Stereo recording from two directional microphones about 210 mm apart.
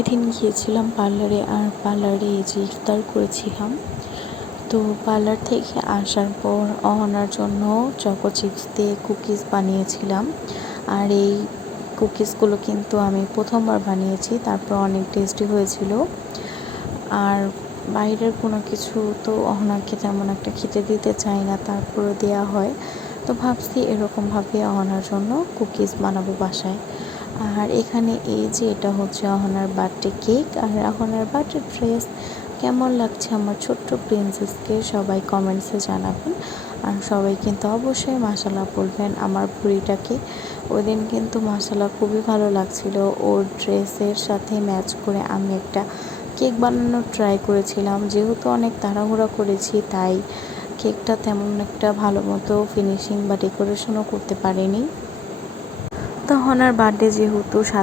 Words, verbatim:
সেদিন গিয়েছিলাম পার্লারে, আর পার্লারে এই যে ইফতার করেছিলাম। তো পার্লার থেকে আসার পর অহনার জন্য চকো চিপস দিয়ে কুকিজ বানিয়েছিলাম। আর এই কুকিজগুলো কিন্তু আমি প্রথমবার বানিয়েছি, তারপর অনেক টেস্টি হয়েছিল। আর বাইরের কোনো কিছু তো অহনাকে তেমন একটা খেতে দিতে চাই না, তারপরে দেওয়া হয়। তো ভাবছি এরকমভাবে অহনার জন্য কুকিজ বানাবো বাসায়। আর এখানে এই যে এটা হচ্ছে অহনার বার্থডে কেক আর অহনার বার্থডে ড্রেস। কেমন লাগছে আমার ছোট্ট প্রিন্সেসকে সবাই কমেন্টসে জানাবেন। আর সবাই কিন্তু অবশ্যই মাশাআল্লাহ বলবেন আমার বুড়িটাকে। ওই দিন কিন্তু মাশাআল্লাহ খুবই ভালো লাগছিল। ওর ড্রেসের সাথে ম্যাচ করে আমি একটা কেক বানানোর ট্রাই করেছিলাম। যেহেতু অনেক তাড়াহুড়া করেছি, তাই কেকটা তেমন একটা ভালো মতো ফিনিশিং বা ডেকোরেশনও করতে পারিনি। তো অহনার বার্থডে যেহেতু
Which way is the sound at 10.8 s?
20° left (ahead or behind).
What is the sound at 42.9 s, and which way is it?
Speech, 15° left (ahead or behind).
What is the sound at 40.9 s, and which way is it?
Speech, 15° left (ahead or behind).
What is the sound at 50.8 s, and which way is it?
A woman's voice, 15° left (ahead or behind).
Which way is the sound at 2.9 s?
25° left (ahead or behind).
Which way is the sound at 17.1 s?
25° left (ahead or behind).